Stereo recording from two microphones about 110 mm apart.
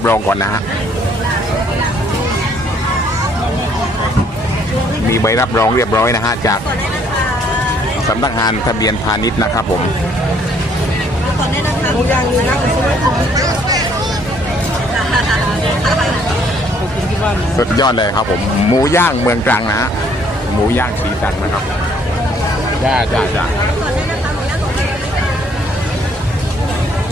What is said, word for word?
ลองก่อนนะฮะมีใบรับรองเรียบร้อยนะฮะจากสำนักงานทะเบียนพาณิชย์นะครับผมสุดยอดเลยครับผมหมูย่างเมืองตรังนะฮะหมูย่างสีตรังนะครับจ้าจ้าจ้า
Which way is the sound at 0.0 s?
20° left (ahead or behind).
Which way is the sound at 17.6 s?
40° left (ahead or behind).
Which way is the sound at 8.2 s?
35° left (ahead or behind).